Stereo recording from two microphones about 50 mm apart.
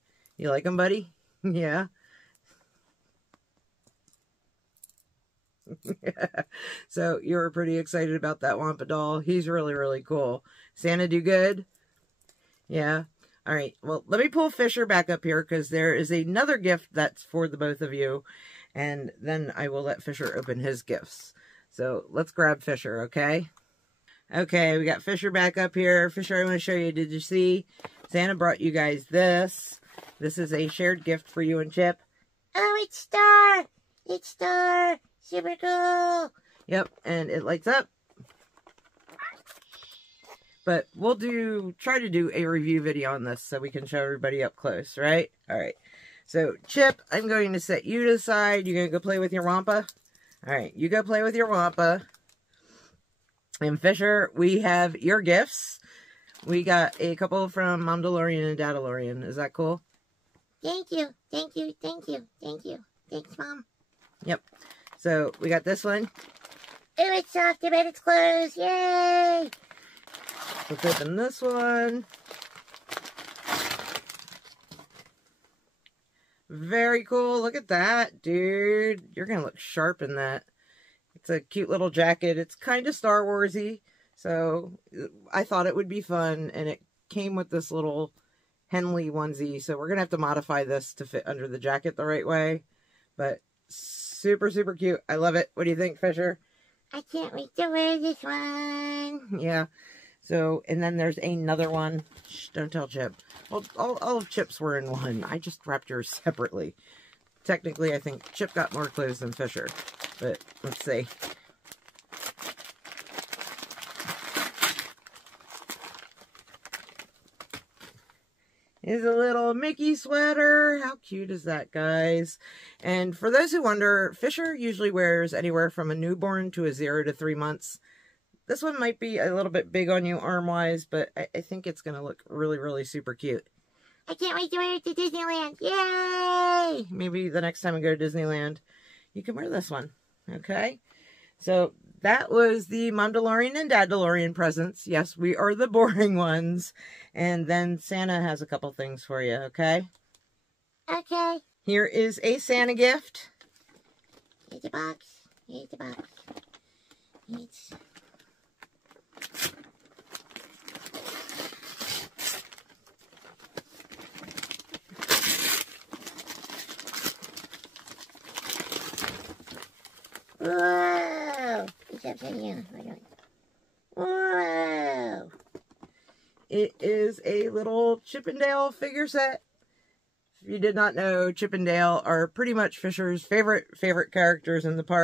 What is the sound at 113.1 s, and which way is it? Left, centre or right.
Run, right.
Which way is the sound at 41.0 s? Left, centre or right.
Right.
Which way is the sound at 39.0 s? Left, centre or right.
Right.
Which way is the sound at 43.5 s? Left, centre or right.
Right.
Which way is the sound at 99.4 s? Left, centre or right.
Right.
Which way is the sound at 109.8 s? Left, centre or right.
Centre.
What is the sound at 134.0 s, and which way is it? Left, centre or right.
A child's voice, centre.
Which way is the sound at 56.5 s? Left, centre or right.
Centre.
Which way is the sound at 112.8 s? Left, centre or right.
Right.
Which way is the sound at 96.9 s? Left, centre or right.
Centre.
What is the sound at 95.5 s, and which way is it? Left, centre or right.
Speech, right.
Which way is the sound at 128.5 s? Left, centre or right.
Centre.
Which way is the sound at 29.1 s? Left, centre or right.
Right.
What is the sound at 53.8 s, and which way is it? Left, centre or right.
Speech, right.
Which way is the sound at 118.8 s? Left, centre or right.
Centre.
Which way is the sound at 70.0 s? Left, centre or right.
Right.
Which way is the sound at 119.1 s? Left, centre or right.
Centre.